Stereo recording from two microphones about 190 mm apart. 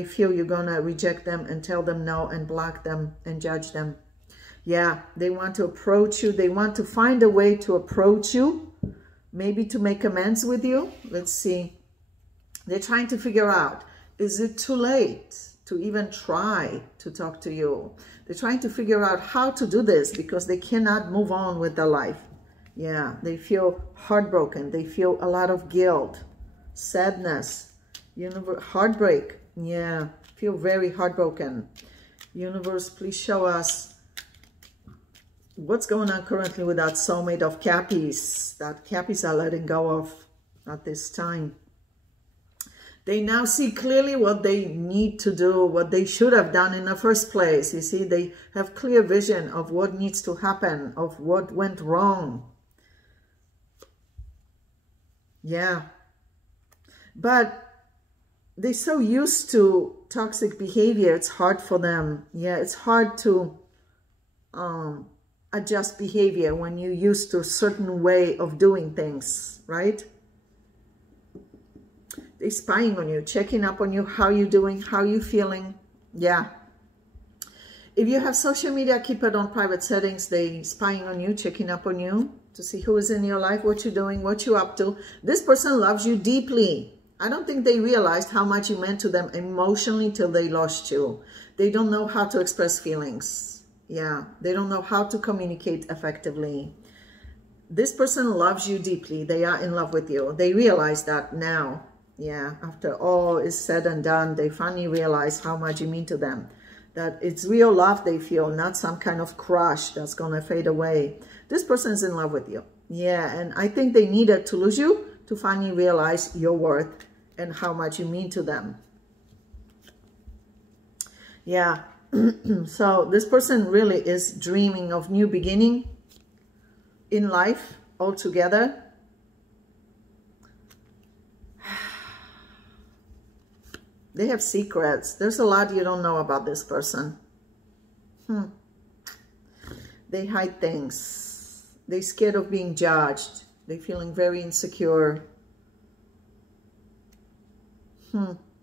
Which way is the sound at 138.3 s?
15° right (ahead or behind).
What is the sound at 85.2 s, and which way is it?
Speech, 20° right (ahead or behind).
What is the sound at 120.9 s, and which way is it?
Speech, 15° right (ahead or behind).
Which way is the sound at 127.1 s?
15° right (ahead or behind).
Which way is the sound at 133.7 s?
15° right (ahead or behind).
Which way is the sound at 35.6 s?
15° right (ahead or behind).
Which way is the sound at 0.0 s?
15° right (ahead or behind).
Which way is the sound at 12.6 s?
15° right (ahead or behind).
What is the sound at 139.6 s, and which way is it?
Speech, 15° right (ahead or behind).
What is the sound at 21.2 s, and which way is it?
Speech, 10° right (ahead or behind).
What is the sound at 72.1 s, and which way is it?
A woman's voice, 15° right (ahead or behind).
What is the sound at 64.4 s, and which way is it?
A woman's voice, 15° right (ahead or behind).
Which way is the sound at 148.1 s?
15° right (ahead or behind).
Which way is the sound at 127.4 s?
15° right (ahead or behind).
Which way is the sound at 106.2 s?
15° right (ahead or behind).